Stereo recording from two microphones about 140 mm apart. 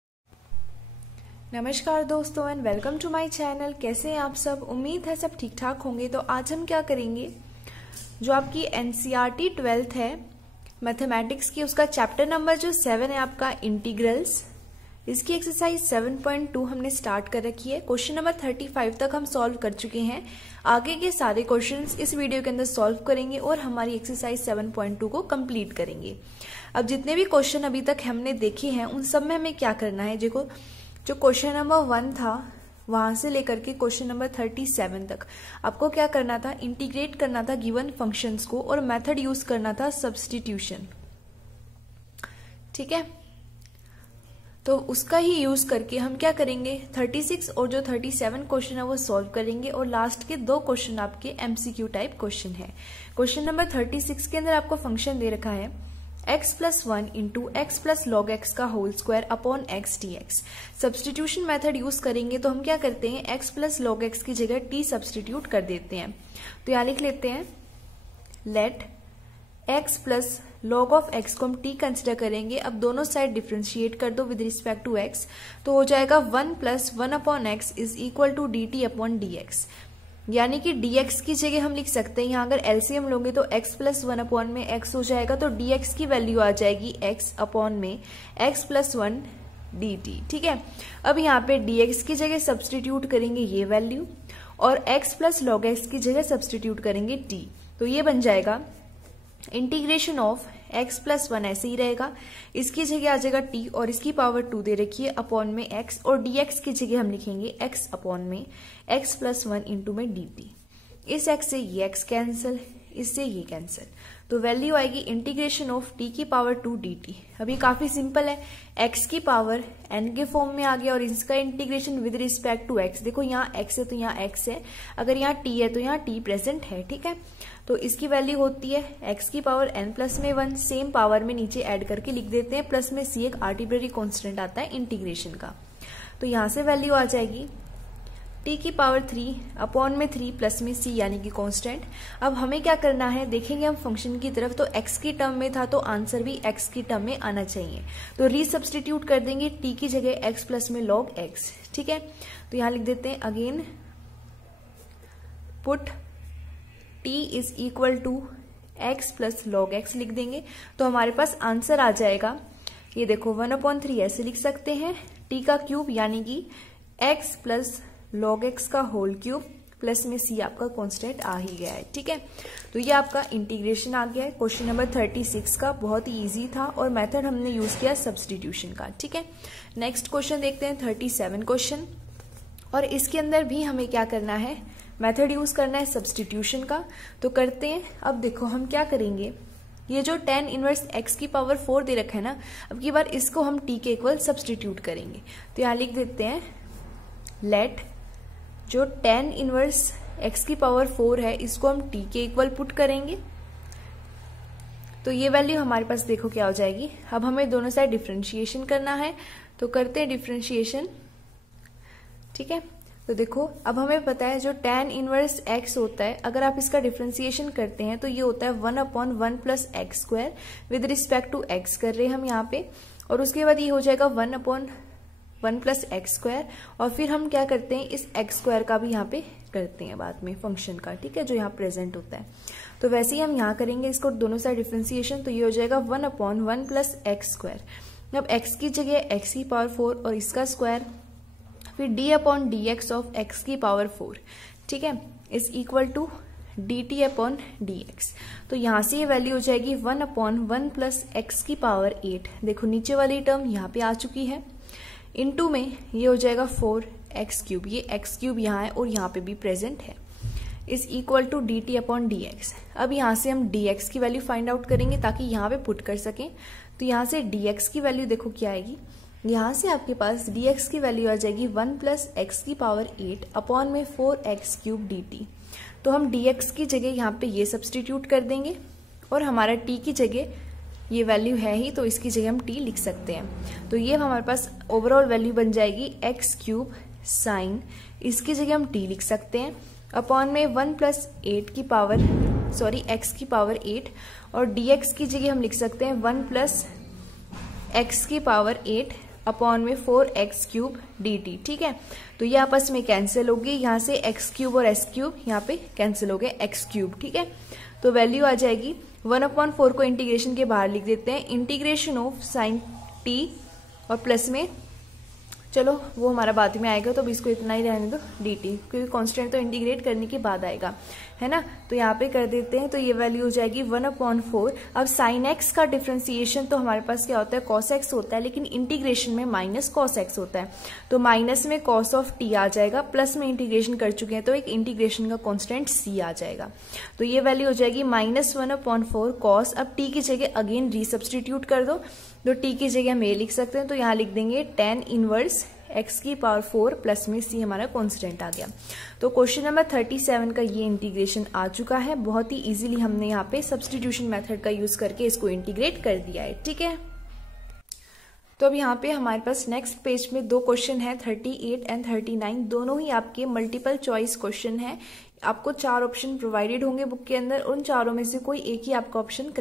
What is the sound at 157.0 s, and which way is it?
Speech, 15° left (ahead or behind).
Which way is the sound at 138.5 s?
10° left (ahead or behind).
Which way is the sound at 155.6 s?
10° left (ahead or behind).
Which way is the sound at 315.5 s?
10° left (ahead or behind).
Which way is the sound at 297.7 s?
5° left (ahead or behind).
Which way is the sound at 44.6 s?
5° left (ahead or behind).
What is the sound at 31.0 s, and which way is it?
A woman's voice, 15° left (ahead or behind).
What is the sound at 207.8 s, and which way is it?
Speech, 5° left (ahead or behind).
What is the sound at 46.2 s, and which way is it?
A woman's voice, centre (ahead or behind).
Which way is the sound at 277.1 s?
Centre (ahead or behind).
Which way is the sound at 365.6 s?
15° left (ahead or behind).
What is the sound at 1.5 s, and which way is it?
A woman's voice, 5° left (ahead or behind).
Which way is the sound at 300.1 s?
10° left (ahead or behind).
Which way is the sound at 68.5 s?
15° left (ahead or behind).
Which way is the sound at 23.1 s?
5° left (ahead or behind).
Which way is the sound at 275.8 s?
10° left (ahead or behind).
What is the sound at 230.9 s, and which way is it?
A woman's voice, 15° left (ahead or behind).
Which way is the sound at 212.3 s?
10° left (ahead or behind).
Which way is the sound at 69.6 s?
10° left (ahead or behind).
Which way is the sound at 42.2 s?
5° left (ahead or behind).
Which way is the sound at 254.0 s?
Centre (ahead or behind).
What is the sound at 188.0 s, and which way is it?
A woman's voice, 25° left (ahead or behind).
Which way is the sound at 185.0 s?
15° left (ahead or behind).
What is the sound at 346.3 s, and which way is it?
A woman's voice, 10° left (ahead or behind).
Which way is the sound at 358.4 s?
Centre (ahead or behind).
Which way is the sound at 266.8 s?
15° left (ahead or behind).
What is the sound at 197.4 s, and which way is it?
A woman's voice, 15° left (ahead or behind).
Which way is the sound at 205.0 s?
Centre (ahead or behind).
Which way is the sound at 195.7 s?
15° left (ahead or behind).